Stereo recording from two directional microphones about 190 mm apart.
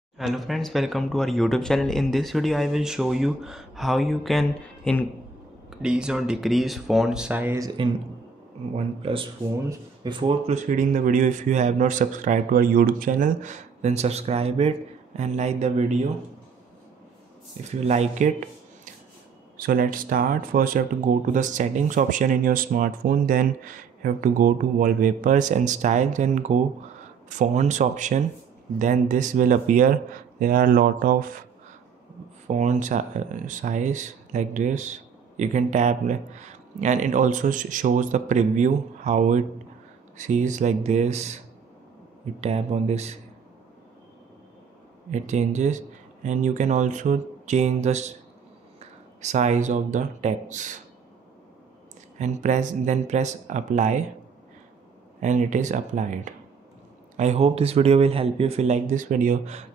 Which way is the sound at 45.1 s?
35° right (ahead or behind).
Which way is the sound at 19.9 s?
45° right (ahead or behind).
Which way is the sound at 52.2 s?
40° right (ahead or behind).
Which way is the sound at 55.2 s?
40° right (ahead or behind).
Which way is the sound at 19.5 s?
50° right (ahead or behind).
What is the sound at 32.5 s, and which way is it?
Speech, 40° right (ahead or behind).